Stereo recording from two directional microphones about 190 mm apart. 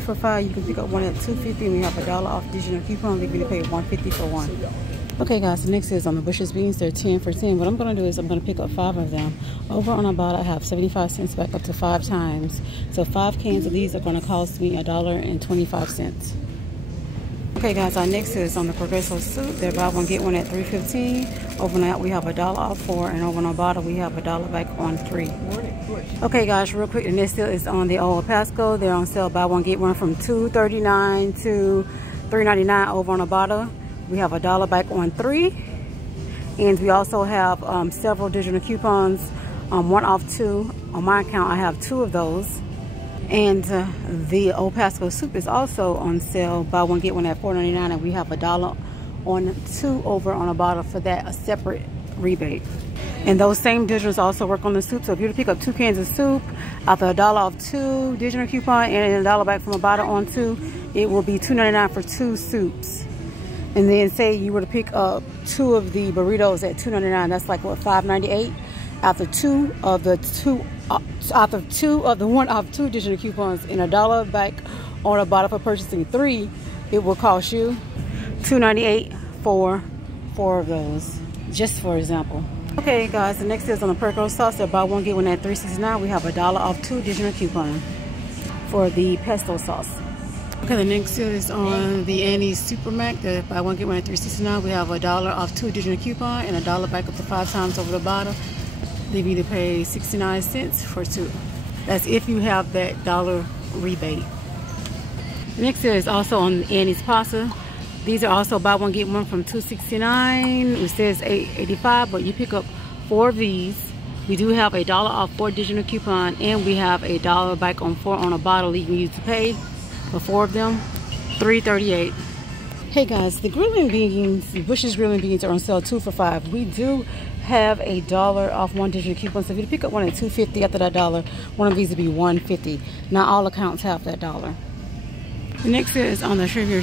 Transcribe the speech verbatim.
For five, you can pick up one at two fifty, and we have a dollar off additional coupon, leaving you to pay one fifty for one. Okay, guys, the next is on the Bush's beans. They're ten for ten. What I'm going to do is I'm going to pick up five of them. Over on Ibotta, I have seventy-five cents back up to five times. So five cans of these are going to cost me a dollar and twenty-five cents. Okay, guys, our next is on the Progresso soup. They're buy one, get one at three fifteen. Overnight, we have a dollar off four, and over on Ibotta, we have a dollar back on three. Okay, guys, real quick, the next deal is on the old Pasco. They're on sale, buy one, get one from two thirty-nine to three ninety-nine. Over on Ibotta, we have a dollar back on three. And we also have um, several digital coupons, um, one off two. On my account, I have two of those. And uh, the old Pasco soup is also on sale, buy one, get one at four ninety-nine, and we have a dollar on two over on Ibotta for that, a separate rebate. And those same digitals also work on the soup. So if you were to pick up two cans of soup, after a dollar off two digital coupon and a dollar back from Ibotta on two, it will be two ninety-nine for two soups. And then say you were to pick up two of the burritos at two ninety-nine, that's like what, five ninety-eight? After two of the two, uh, after two of the one off two digital coupons and a dollar back on Ibotta for purchasing three, it will cost you two ninety-eight for four of those, just for example. Okay, guys, the next is on the Perco sauce. So buy one, get one at three sixty-nine. We have a dollar off two digital coupon for the pesto sauce. Okay, the next is on the Annie's Super Mac. The buy one, get one at three sixty-nine. We have a dollar off two digital coupon and a dollar back up to five times over the bottom. Leave you to pay sixty-nine cents for two. That's if you have that dollar rebate. The next is also on Annie's Pasta. These are also buy one, get one from two sixty-nine. It says eight eighty-five, but you pick up four of these. We do have a dollar off four digital coupon, and we have a dollar back on four on a bottle, leaving you to pay for four of them, three thirty-eight. Hey guys, the grilling beans, the Bush's grilling beans are on sale two for five. We do have a dollar off one digital coupon, so if you pick up one at two fifty after that dollar, one of these would be one fifty. Now all accounts have that dollar. The next is on the Sugar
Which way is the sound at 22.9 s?
Centre (ahead or behind).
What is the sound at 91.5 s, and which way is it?
Speech, 5° left (ahead or behind).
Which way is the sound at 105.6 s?
10° left (ahead or behind).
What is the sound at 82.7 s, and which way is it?
Speech, 5° right (ahead or behind).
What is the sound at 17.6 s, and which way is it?
Speech, centre (ahead or behind).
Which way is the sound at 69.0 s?
15° left (ahead or behind).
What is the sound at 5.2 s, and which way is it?
Speech, 20° left (ahead or behind).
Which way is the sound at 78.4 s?
5° left (ahead or behind).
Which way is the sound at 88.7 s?
10° left (ahead or behind).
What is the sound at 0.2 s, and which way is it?
Speech, 15° left (ahead or behind).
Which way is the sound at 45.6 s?
10° left (ahead or behind).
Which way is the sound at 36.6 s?
10° left (ahead or behind).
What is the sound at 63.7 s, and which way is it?
Speech, 15° left (ahead or behind).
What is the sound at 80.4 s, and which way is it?
A woman's voice, 15° left (ahead or behind).